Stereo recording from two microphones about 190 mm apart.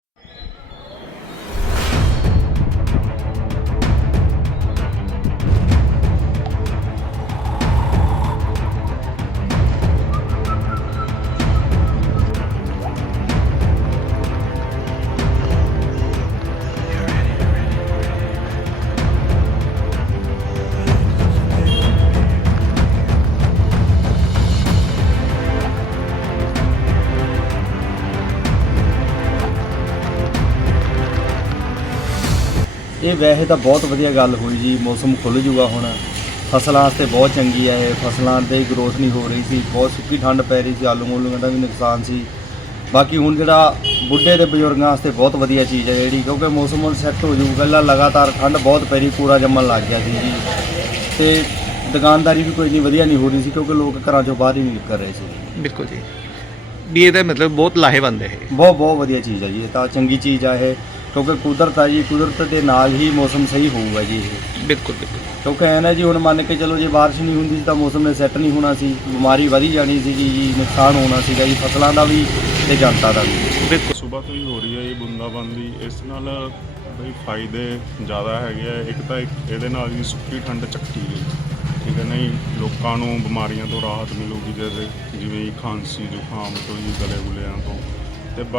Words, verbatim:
ਇਹ ਵੈਸੇ ਤਾਂ ਬਹੁਤ ਵਧੀਆ ਗੱਲ ਹੋਈ ਜੀ, ਮੌਸਮ ਖੁੱਲ੍ਹ ਜੂਗਾ ਹੁਣ, ਫਸਲਾਂ ਵਾਸਤੇ ਬਹੁਤ ਚੰਗੀ ਹੈ ਇਹ। ਫਸਲਾਂ ਦੀ ਗਰੋਥ ਨਹੀਂ ਹੋ ਰਹੀ ਸੀ, ਬਹੁਤ ਸੁੱਕੀ ਠੰਡ ਪੈ ਰਹੀ ਸੀ, ਆਲੂ ਮੂਲੂਆਂ ਦਾ ਵੀ ਨੁਕਸਾਨ ਸੀ। ਬਾਕੀ ਹੁਣ ਜਿਹੜਾ ਬੁੱਢੇ ਦੇ ਬਜ਼ੁਰਗਾਂ ਵਾਸਤੇ ਬਹੁਤ ਵਧੀਆ ਚੀਜ਼ ਹੈ ਜਿਹੜੀ, ਕਿਉਂਕਿ ਮੌਸਮ ਹੁਣ ਸੈੱਟ ਹੋ ਜੂਗਾ। ਪਹਿਲਾਂ ਲਗਾਤਾਰ ਠੰਡ ਬਹੁਤ ਪੈ ਰਹੀ, ਕੂੜਾ ਜੰਮਣ ਲੱਗ ਗਿਆ ਸੀ ਜੀ, ਅਤੇ ਦੁਕਾਨਦਾਰੀ ਵੀ ਕੋਈ ਨਹੀਂ ਵਧੀਆ ਨਹੀਂ ਹੋ ਰਹੀ ਸੀ, ਕਿਉਂਕਿ ਲੋਕ ਘਰਾਂ 'ਚੋਂ ਬਾਹਰ ਹੀ ਨਹੀਂ ਨਿਕਲ ਰਹੇ ਸੀ। ਬਿਲਕੁਲ ਜੀ, ਵੀ ਇਹਦਾ ਮਤਲਬ ਬਹੁਤ ਲਾਹੇਵੰਦ ਹੈ ਇਹ, ਬਹੁਤ ਬਹੁਤ ਵਧੀਆ ਚੀਜ਼ ਹੈ ਜੀ, ਇਹ ਤਾਂ ਚੰਗੀ ਚੀਜ਼ ਆ ਇਹ, ਕਿਉਂਕਿ ਕੁਦਰਤ ਆ ਜੀ, ਕੁਦਰਤ ਦੇ ਨਾਲ ਹੀ ਮੌਸਮ ਸਹੀ ਹੋਊਗਾ ਜੀ ਇਹ। ਬਿਲਕੁਲ ਬਿਲਕੁਲ, ਕਿਉਂਕਿ ਐਂ ਨਾ ਜੀ ਹੁਣ ਮੰਨ ਕੇ ਚਲੋ ਜੇ ਬਾਰਿਸ਼ ਨਹੀਂ ਹੁੰਦੀ ਸੀ ਤਾਂ ਮੌਸਮ ਨੇ ਸੈੱਟ ਨਹੀਂ ਹੋਣਾ ਸੀ, ਬਿਮਾਰੀ ਵਧੀ ਜਾਣੀ ਸੀ ਜੀ, ਨੁਕਸਾਨ ਹੋਣਾ ਸੀਗਾ ਜੀ ਫਸਲਾਂ ਦਾ ਵੀ ਅਤੇ ਜਨਤਾ ਦਾ ਵੀ। ਬਿਲਕੁਲ ਸੁਬਾਹ ਤੋਂ ਹੀ ਹੋ ਰਹੀ ਹੈ ਇਹ ਬੂੰਦਾਬਾਂਦੀ, ਇਸ ਨਾਲ ਬਈ ਫਾਇਦੇ ਜ਼ਿਆਦਾ ਹੈਗੇ ਆ। ਇੱਕ ਤਾਂ ਇੱਕ ਇਹਦੇ ਨਾਲ ਜੀ ਸੁੱਕੀ ਠੰਡ ਚੱਕੀ ਗਈ, ਠੀਕ ਹੈ ਨਹੀਂ, ਲੋਕਾਂ ਨੂੰ ਬਿਮਾਰੀਆਂ ਤੋਂ ਰਾਹਤ ਮਿਲੂਗੀ, ਜਿਹਦੇ ਜਿਵੇਂ ਖਾਂਸੀ ਜ਼ੁਕਾਮ ਤੋਂ ਜੀ, ਗਲੇ ਗੁਲਿਆਂ ਤੋਂ, ਅਤੇ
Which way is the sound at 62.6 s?
15° left (ahead or behind).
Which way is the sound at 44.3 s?
15° left (ahead or behind).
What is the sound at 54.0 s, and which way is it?
Speech, 15° left (ahead or behind).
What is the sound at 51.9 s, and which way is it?
Speech, 10° left (ahead or behind).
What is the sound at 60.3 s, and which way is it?
Speech, 40° left (ahead or behind).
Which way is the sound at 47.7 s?
15° left (ahead or behind).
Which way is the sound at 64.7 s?
10° left (ahead or behind).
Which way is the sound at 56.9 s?
5° left (ahead or behind).